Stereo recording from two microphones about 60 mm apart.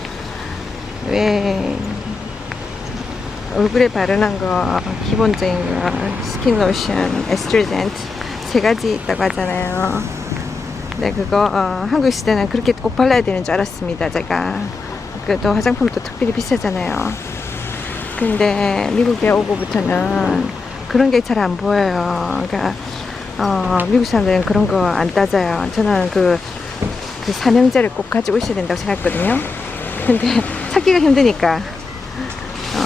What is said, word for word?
왜 얼굴에 바르는 거 기본적인 거 스킨 로션, 에스트로젠트 세 가지 있다고 하잖아요. 네, 그거 어, 한국 있을 때는 그렇게 꼭 발라야 되는 줄 알았습니다. 제가 또 화장품도 특별히 비싸잖아요. 근데 미국에 오고부터는 그런 게 잘 안 보여요. 그러니까 어, 미국 사람들은 그런 거 안 따져요. 저는 그, 그 삼형제를 꼭 가지고 있어야 된다고 생각했거든요. 근데 찾기가 힘드니까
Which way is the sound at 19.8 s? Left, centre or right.
Left.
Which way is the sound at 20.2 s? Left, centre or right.
Centre.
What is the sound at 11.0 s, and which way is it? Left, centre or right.
Speech, centre.